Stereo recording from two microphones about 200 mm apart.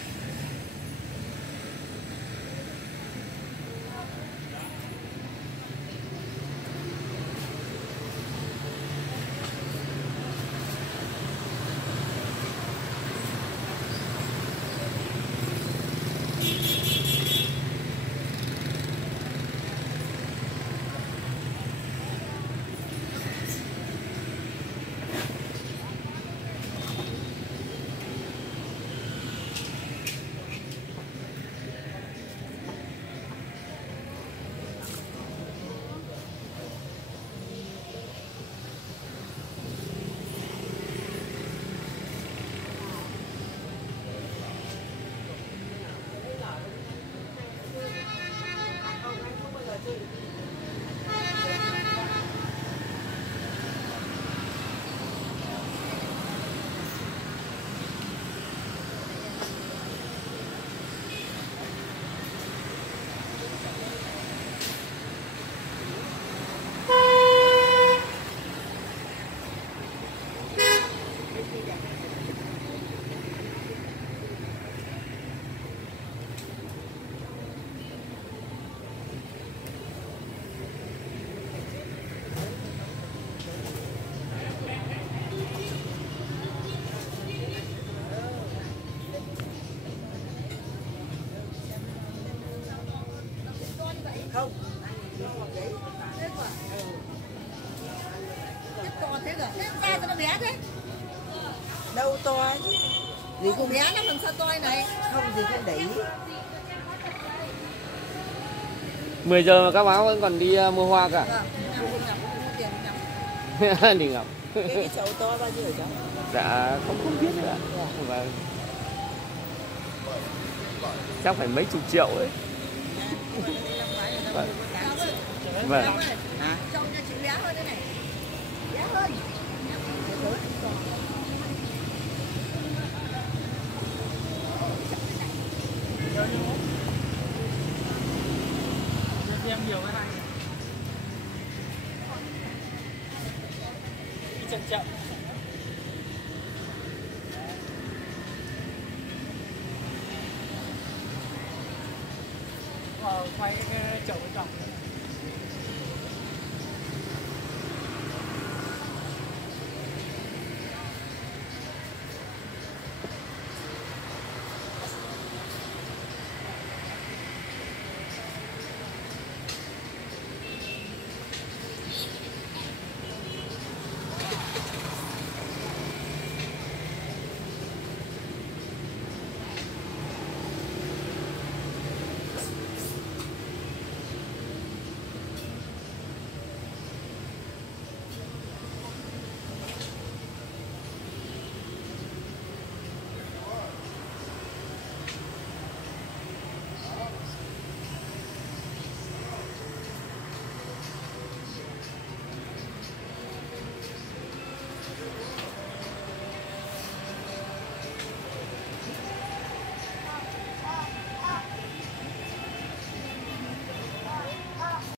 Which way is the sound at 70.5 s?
40° right (ahead or behind).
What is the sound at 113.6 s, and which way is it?
Speech, 15° right (ahead or behind).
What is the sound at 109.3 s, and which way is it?
Speech, 10° right (ahead or behind).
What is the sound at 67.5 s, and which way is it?
Vehicle, 35° right (ahead or behind).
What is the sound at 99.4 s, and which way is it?
Chatter, 40° right (ahead or behind).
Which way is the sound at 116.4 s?
15° right (ahead or behind).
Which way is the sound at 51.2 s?
55° right (ahead or behind).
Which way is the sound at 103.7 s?
45° right (ahead or behind).